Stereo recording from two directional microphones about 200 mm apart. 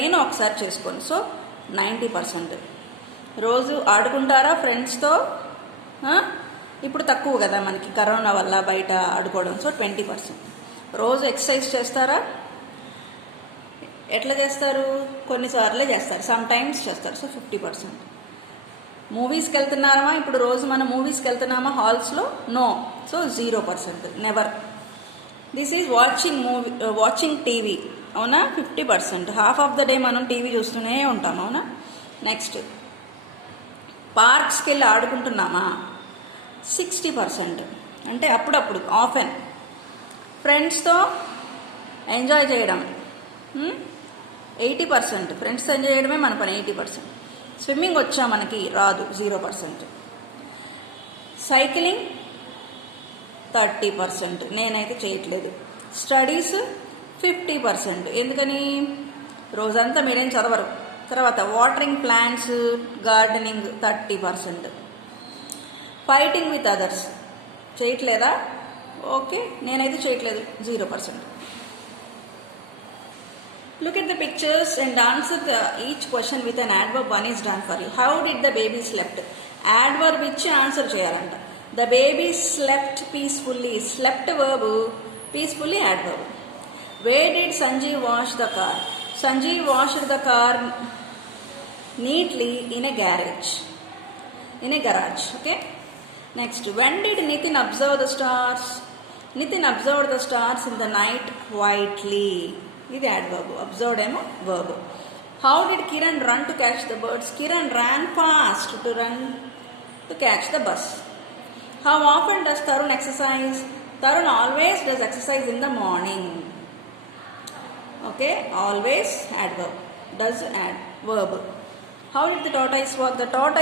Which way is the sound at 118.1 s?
30° left (ahead or behind).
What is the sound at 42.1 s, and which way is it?
A woman's voice, 25° left (ahead or behind).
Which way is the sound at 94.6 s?
25° left (ahead or behind).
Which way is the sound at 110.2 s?
25° left (ahead or behind).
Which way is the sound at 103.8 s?
30° left (ahead or behind).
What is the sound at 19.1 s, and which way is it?
A woman's voice, 25° left (ahead or behind).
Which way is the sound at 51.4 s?
30° left (ahead or behind).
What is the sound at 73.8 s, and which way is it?
A woman's voice, 30° left (ahead or behind).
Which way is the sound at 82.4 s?
30° left (ahead or behind).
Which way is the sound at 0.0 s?
30° left (ahead or behind).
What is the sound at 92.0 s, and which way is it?
A woman's voice, 30° left (ahead or behind).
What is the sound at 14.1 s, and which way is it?
A woman's voice, 30° left (ahead or behind).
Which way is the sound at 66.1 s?
25° left (ahead or behind).